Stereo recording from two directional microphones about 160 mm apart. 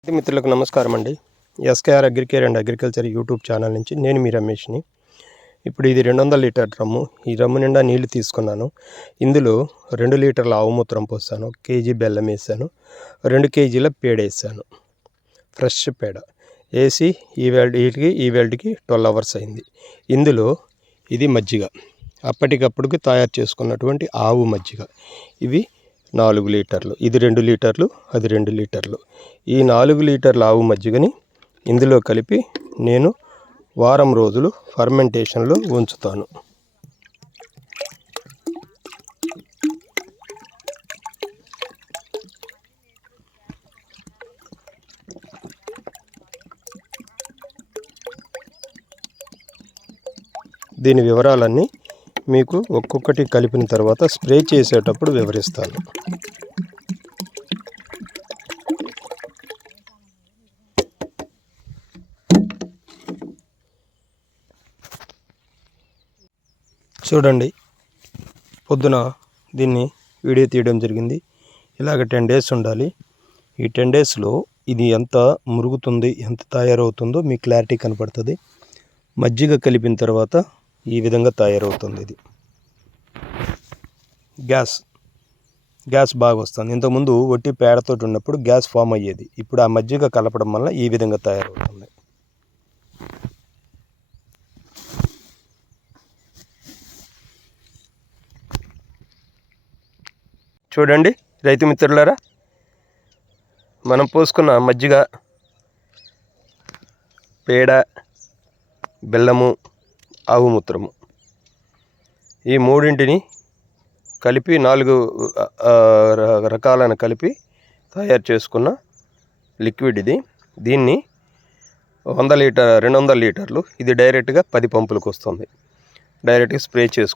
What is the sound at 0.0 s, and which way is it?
Speech, 5° right (ahead or behind).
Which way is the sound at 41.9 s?
30° right (ahead or behind).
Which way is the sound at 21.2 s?
5° right (ahead or behind).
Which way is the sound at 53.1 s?
5° right (ahead or behind).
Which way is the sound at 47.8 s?
35° right (ahead or behind).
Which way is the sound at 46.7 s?
15° right (ahead or behind).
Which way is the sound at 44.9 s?
40° right (ahead or behind).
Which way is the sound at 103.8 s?
5° right (ahead or behind).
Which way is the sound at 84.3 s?
5° left (ahead or behind).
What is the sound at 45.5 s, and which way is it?
Water, 10° right (ahead or behind).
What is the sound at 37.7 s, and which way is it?
Drip, 15° right (ahead or behind).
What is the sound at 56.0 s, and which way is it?
Water, 5° right (ahead or behind).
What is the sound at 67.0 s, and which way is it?
Speech, centre (ahead or behind).